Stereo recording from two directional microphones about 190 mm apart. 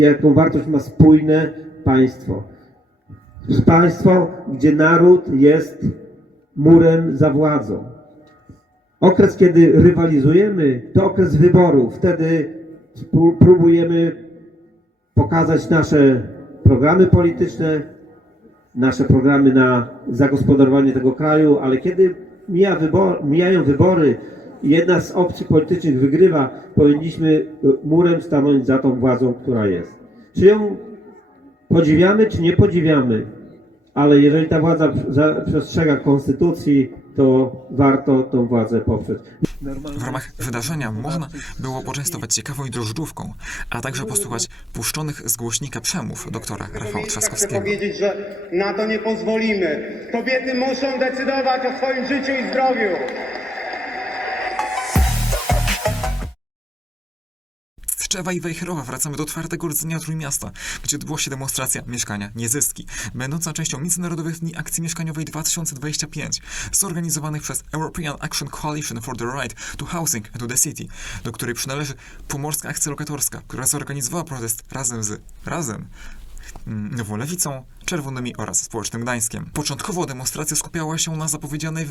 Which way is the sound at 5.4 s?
15° right (ahead or behind).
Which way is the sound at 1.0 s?
50° right (ahead or behind).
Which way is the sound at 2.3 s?
15° right (ahead or behind).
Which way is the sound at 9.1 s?
15° right (ahead or behind).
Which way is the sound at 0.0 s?
20° right (ahead or behind).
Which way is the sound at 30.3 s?
15° right (ahead or behind).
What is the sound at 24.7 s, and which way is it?
Speech, 15° right (ahead or behind).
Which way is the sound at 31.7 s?
15° right (ahead or behind).